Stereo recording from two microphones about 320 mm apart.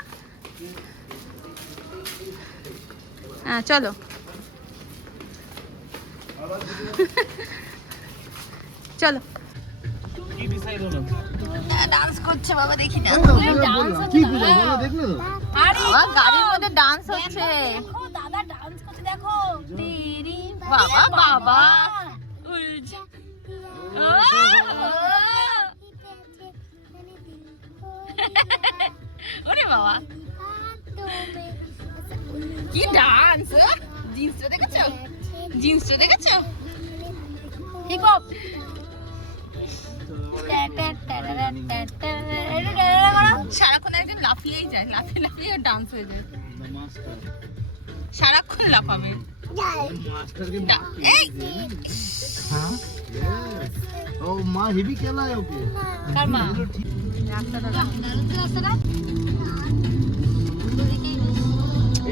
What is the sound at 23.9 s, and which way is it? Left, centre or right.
Baby cry, centre.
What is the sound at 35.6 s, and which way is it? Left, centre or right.
A woman's voice, centre.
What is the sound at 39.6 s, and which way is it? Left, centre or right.
Music, centre.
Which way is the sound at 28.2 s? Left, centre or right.
Centre.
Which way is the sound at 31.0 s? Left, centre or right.
Left.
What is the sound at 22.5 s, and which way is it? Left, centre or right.
Music, centre.